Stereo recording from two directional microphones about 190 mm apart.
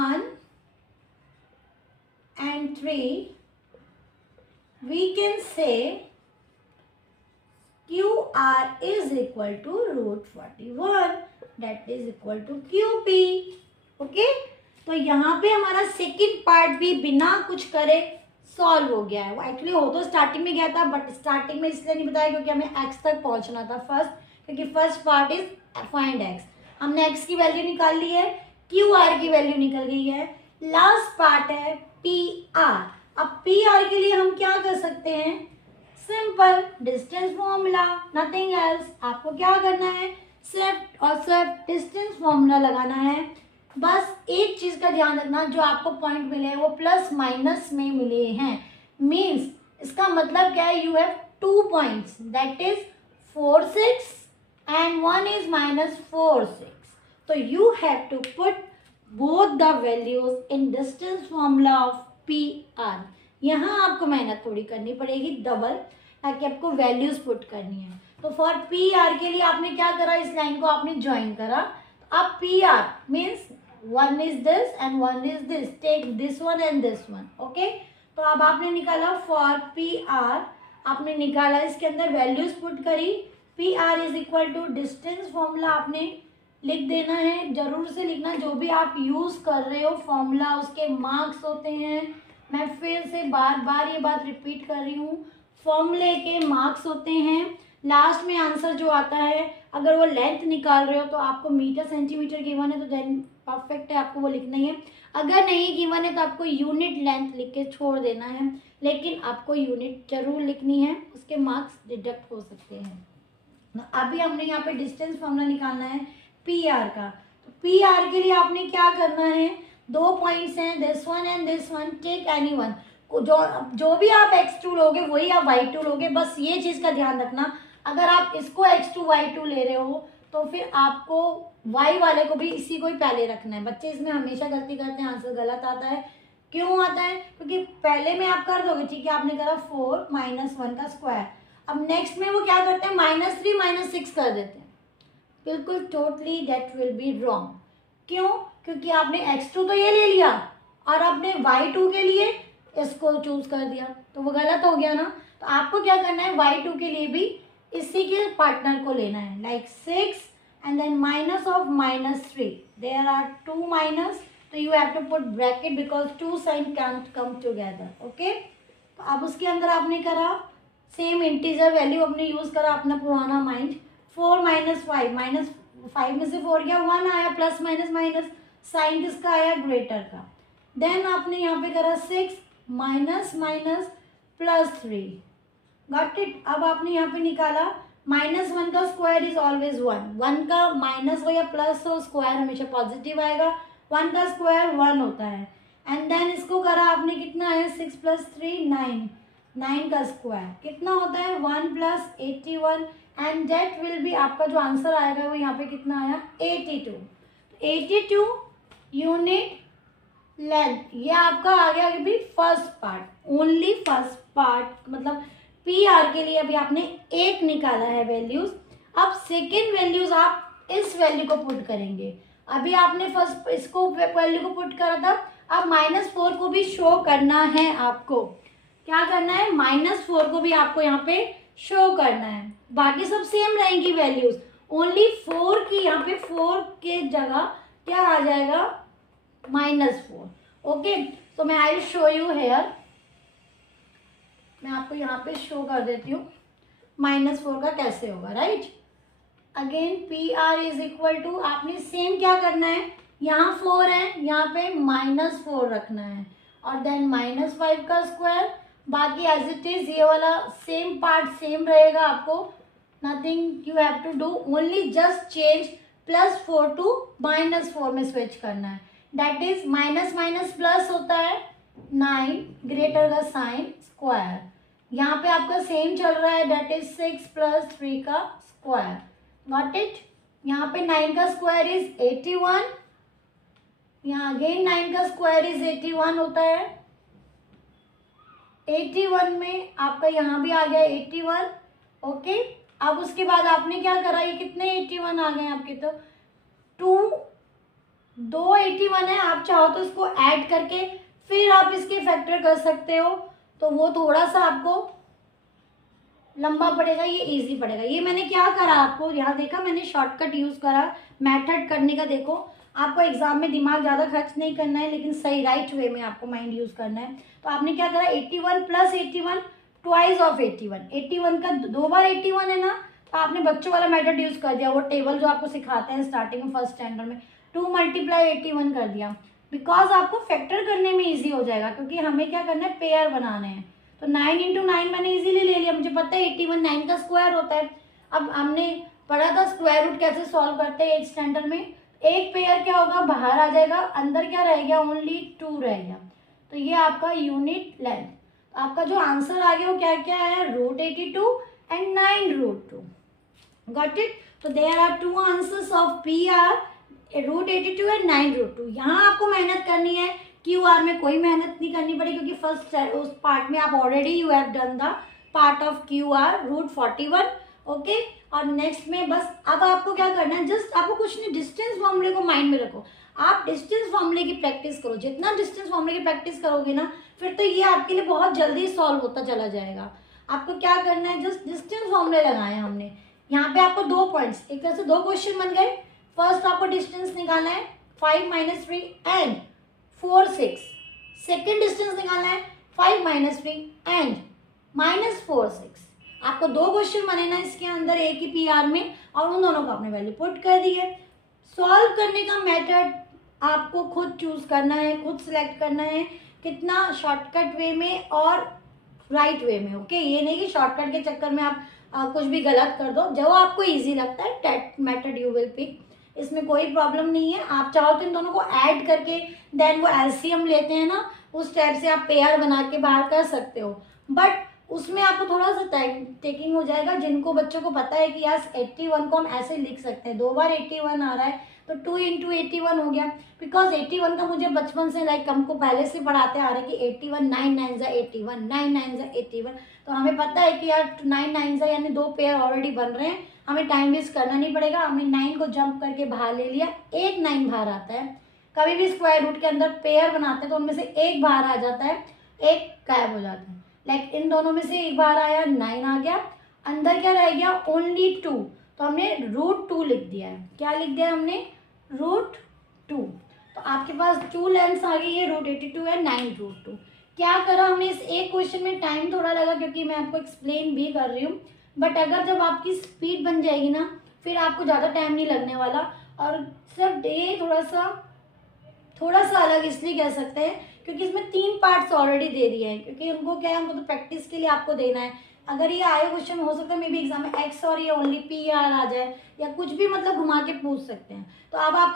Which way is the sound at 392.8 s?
20° left (ahead or behind).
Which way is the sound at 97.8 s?
25° left (ahead or behind).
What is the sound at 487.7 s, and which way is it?
A woman's voice, 25° left (ahead or behind).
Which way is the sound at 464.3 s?
20° left (ahead or behind).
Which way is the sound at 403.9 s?
20° left (ahead or behind).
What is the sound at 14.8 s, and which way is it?
A woman's voice, 30° left (ahead or behind).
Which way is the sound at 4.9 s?
15° left (ahead or behind).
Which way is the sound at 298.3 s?
10° left (ahead or behind).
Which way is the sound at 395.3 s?
20° left (ahead or behind).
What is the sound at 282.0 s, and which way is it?
A woman's voice, 15° left (ahead or behind).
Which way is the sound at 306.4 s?
10° left (ahead or behind).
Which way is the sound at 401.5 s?
20° left (ahead or behind).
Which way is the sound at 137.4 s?
15° left (ahead or behind).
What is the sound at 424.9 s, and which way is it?
A woman's voice, 20° left (ahead or behind).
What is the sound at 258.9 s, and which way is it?
Child singing, 10° left (ahead or behind).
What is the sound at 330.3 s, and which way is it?
A woman's voice, 10° left (ahead or behind).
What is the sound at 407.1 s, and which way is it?
A woman's voice, 25° left (ahead or behind).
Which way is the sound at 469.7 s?
20° left (ahead or behind).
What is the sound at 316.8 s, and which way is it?
A woman's voice, 15° left (ahead or behind).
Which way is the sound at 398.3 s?
25° left (ahead or behind).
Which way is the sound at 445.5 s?
20° left (ahead or behind).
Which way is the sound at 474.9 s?
20° left (ahead or behind).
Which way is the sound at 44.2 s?
25° left (ahead or behind).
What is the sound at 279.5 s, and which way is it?
Child singing, 10° left (ahead or behind).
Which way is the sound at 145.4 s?
20° left (ahead or behind).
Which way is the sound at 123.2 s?
20° left (ahead or behind).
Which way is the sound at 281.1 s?
15° left (ahead or behind).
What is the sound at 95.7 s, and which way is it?
A woman's voice, 20° left (ahead or behind).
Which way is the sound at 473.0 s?
20° left (ahead or behind).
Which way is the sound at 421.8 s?
20° left (ahead or behind).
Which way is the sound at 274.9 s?
10° left (ahead or behind).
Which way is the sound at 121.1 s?
20° left (ahead or behind).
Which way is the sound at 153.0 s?
20° left (ahead or behind).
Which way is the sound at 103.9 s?
25° left (ahead or behind).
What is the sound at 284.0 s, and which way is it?
A woman's voice, 10° left (ahead or behind).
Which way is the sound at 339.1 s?
25° left (ahead or behind).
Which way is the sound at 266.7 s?
20° left (ahead or behind).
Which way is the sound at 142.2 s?
20° left (ahead or behind).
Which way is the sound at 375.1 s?
25° left (ahead or behind).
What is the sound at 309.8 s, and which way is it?
A woman's voice, 20° left (ahead or behind).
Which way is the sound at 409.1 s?
20° left (ahead or behind).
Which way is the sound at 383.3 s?
20° left (ahead or behind).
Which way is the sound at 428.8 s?
15° left (ahead or behind).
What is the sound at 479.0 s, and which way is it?
A woman's voice, 20° left (ahead or behind).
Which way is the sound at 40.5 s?
25° left (ahead or behind).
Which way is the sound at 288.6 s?
10° left (ahead or behind).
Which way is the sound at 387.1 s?
20° left (ahead or behind).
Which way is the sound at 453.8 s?
15° left (ahead or behind).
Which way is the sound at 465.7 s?
25° left (ahead or behind).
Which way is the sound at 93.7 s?
15° left (ahead or behind).